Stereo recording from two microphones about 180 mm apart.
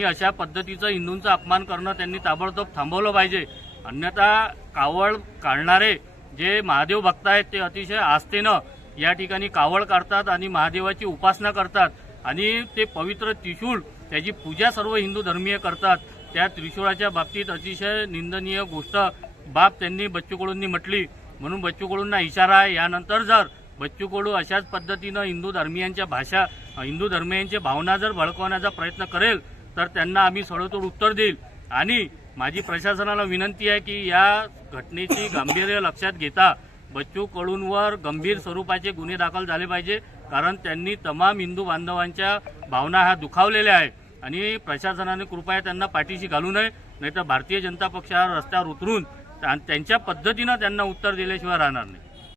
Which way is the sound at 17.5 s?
5° left (ahead or behind).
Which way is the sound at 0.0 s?
5° left (ahead or behind).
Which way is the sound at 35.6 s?
5° left (ahead or behind).